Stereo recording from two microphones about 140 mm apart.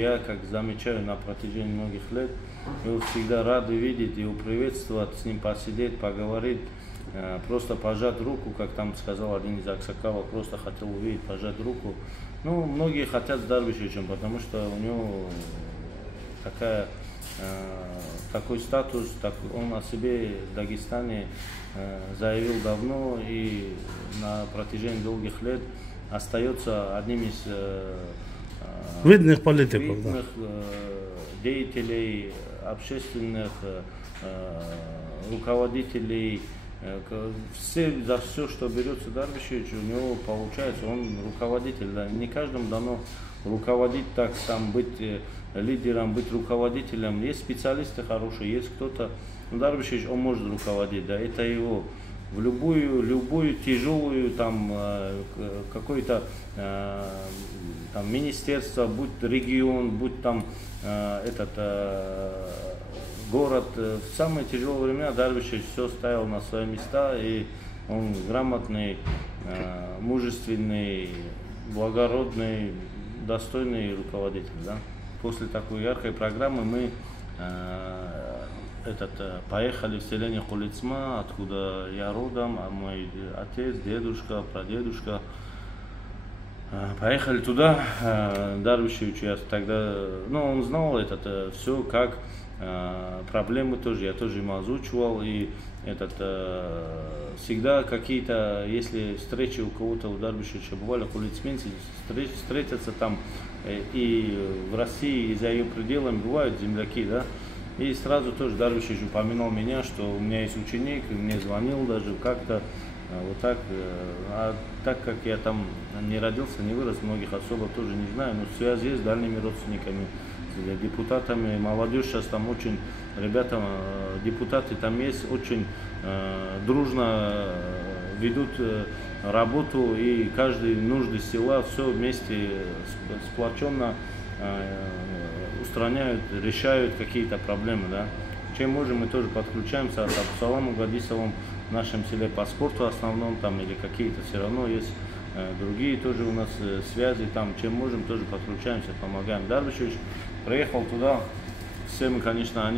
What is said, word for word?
Я, как замечаю на протяжении многих лет, его всегда рады видеть, его приветствовать, с ним посидеть, поговорить, просто пожать руку, как там сказал один из аксакалов, просто хотел увидеть, пожать руку. Ну, многие хотят с Дарвишевичем, потому что у него такая, такой статус, так, он о себе в Дагестане заявил давно и на протяжении долгих лет остается одним из видных политиков, видных да. деятелей, общественных руководителей. Все, за все, что берется Дарвишевич, у него получается, он руководитель. Да. Не каждому дано руководить так, там, быть лидером, быть руководителем. Есть специалисты хорошие, есть кто-то. Но Дарвишевич, он может руководить, да, это его. В любую, любую тяжелую, там, какое-то там министерство, будь регион, будь там этот город, в самые тяжелые времена Дарвишевич все ставил на свои места, и он грамотный, мужественный, благородный, достойный руководитель. Да? После такой яркой программы мы этот, поехали в селение Кулицма, откуда я родом, а мой отец, дедушка, прадедушка. Поехали туда, Дарвишевич, я тогда, ну, он знал это все, как проблемы тоже, я тоже ему озвучивал, и этот, всегда какие-то, если встречи у кого-то, у Дарвишевича бывали, кулицменцы встретятся там, и в России, и за ее пределами бывают земляки, да, и сразу тоже Дарвишевич упомянул меня, что у меня есть ученик, мне звонил даже как-то, вот так, а так как я там не родился, не вырос, многих особо тоже не знаю, но связь есть с дальними родственниками, с депутатами, молодежь сейчас там очень, ребята, депутаты там есть, очень э, дружно ведут э, работу, и каждый нужды села все вместе сплоченно э, устраняют, решают какие-то проблемы, да. Чем можем, мы тоже подключаемся, от Абусаламу Гадисовым в нашем селе по спорту основном, там, или какие-то все равно есть э, другие тоже у нас э, связи, там, чем можем, тоже подключаемся, помогаем. Дарвишевич приехал туда, все мы, конечно, они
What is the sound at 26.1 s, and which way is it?
A man's voice, 5° left (ahead or behind).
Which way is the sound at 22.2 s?
10° left (ahead or behind).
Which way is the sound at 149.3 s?
5° left (ahead or behind).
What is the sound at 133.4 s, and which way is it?
Speech, 10° left (ahead or behind).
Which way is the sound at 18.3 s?
10° left (ahead or behind).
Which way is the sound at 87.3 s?
5° left (ahead or behind).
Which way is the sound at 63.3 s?
5° left (ahead or behind).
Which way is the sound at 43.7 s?
5° left (ahead or behind).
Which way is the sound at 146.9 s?
10° left (ahead or behind).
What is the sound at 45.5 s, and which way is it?
Speech, 5° left (ahead or behind).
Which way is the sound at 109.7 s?
Centre (ahead or behind).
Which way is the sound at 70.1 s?
5° left (ahead or behind).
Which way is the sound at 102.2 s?
5° left (ahead or behind).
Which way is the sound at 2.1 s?
20° left (ahead or behind).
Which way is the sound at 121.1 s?
5° left (ahead or behind).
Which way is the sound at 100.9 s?
5° left (ahead or behind).